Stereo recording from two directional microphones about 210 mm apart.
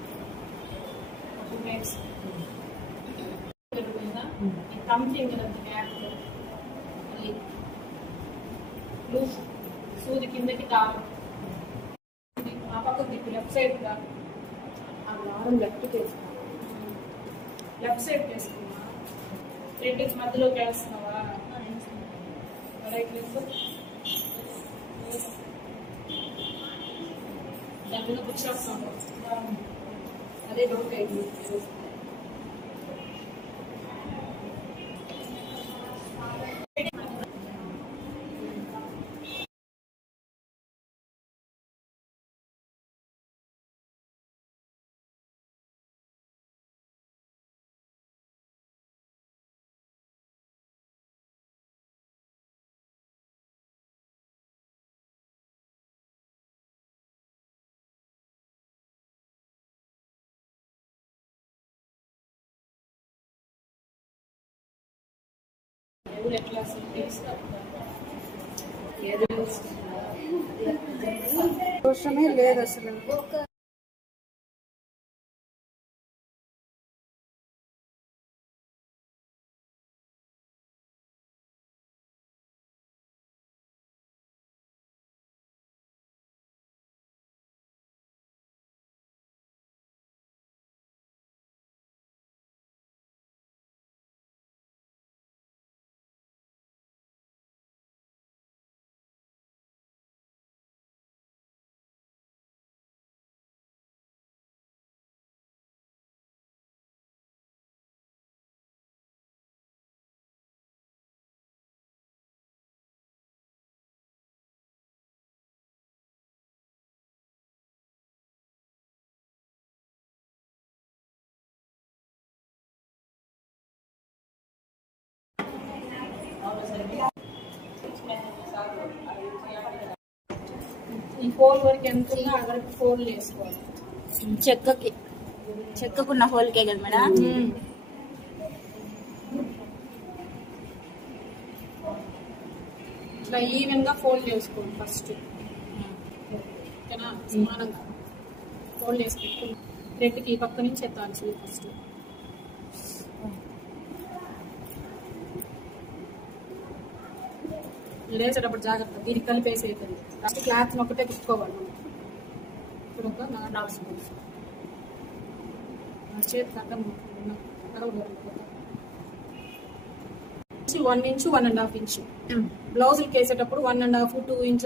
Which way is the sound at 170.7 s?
15° right (ahead or behind).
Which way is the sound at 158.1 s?
15° right (ahead or behind).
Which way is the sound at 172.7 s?
15° right (ahead or behind).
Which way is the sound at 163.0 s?
10° right (ahead or behind).